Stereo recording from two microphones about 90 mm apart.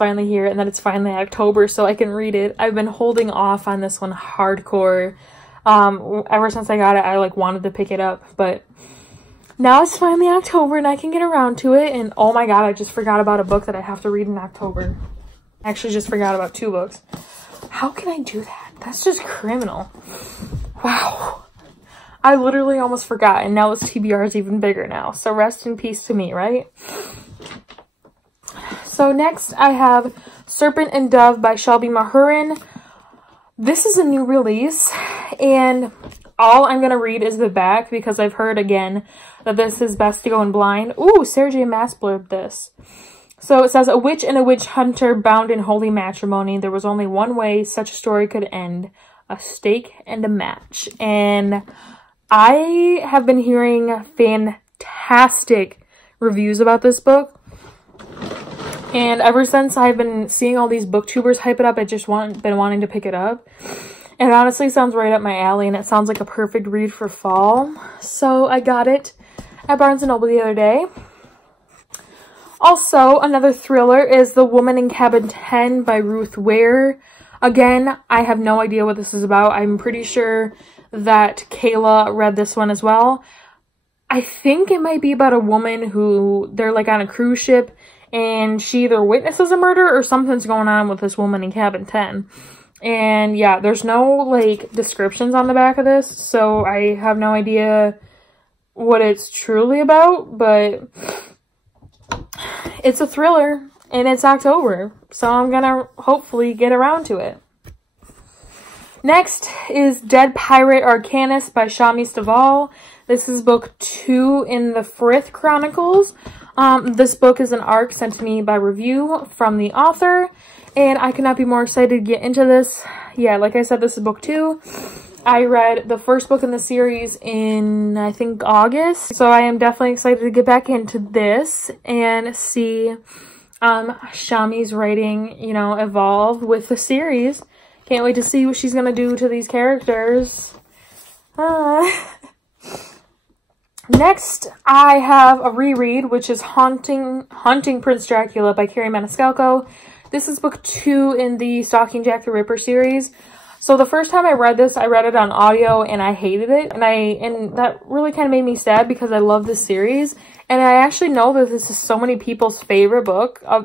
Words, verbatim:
finally here and that it's finally October so I can read it. I've been holding off on this one hardcore. Um, ever since I got it, I like wanted to pick it up, but now it's finally October and I can get around to it. And oh my god, I just forgot about a book that I have to read in October. I actually just forgot about two books. How can I do that? That's just criminal. Wow. I literally almost forgot, and now this T B R is even bigger now. So rest in peace to me, right? So next I have Serpent and Dove by Shelby Mahurin. This is a new release, and all I'm going to read is the back because I've heard again that this is best to go in blind. Ooh, Sarah J. Maas blurbed this. So it says, a witch and a witch hunter bound in holy matrimony. There was only one way such a story could end. A stake and a match. And I have been hearing fantastic reviews about this book. And ever since I've been seeing all these booktubers hype it up, I just want been wanting to pick it up. And it honestly sounds right up my alley, and it sounds like a perfect read for fall. So I got it at Barnes and Noble the other day. Also, another thriller is The Woman in Cabin ten by Ruth Ware. Again, I have no idea what this is about. I'm pretty sure that Kayla read this one as well. I think it might be about a woman who, they're like on a cruise ship, and she either witnesses a murder or something's going on with this woman in Cabin ten. And yeah, there's no like descriptions on the back of this, so I have no idea what it's truly about, but it's a thriller and it's October, so I'm gonna hopefully get around to it. Next is Dead Pirate Arcanist by Shami Staval. This is book two in the Frith Chronicles. Um, this book is an arc sent to me by review from the author, and I could not be more excited to get into this. Yeah, like I said, this is book two. I read the first book in the series in, I think, August, so I am definitely excited to get back into this and see um, Shami's writing, you know, evolve with the series. Can't wait to see what she's gonna do to these characters. Uh... Next, I have a reread, which is Haunting Haunting Prince Dracula by Carrie Maniscalco. This is book two in the Stalking Jack the Ripper series. So the first time I read this, I read it on audio and I hated it. And I and that really kind of made me sad because I love this series. And I actually know that this is so many people's favorite book of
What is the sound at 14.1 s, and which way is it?
Speech, 20° right (ahead or behind).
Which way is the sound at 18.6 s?
20° right (ahead or behind).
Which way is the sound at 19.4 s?
5° right (ahead or behind).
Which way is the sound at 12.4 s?
15° right (ahead or behind).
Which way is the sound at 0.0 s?
10° right (ahead or behind).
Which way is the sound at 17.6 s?
20° right (ahead or behind).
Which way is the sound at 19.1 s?
15° right (ahead or behind).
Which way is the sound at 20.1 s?
20° right (ahead or behind).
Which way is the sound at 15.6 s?
Centre (ahead or behind).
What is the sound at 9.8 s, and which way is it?
A woman's voice, 5° right (ahead or behind).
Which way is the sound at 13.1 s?
Centre (ahead or behind).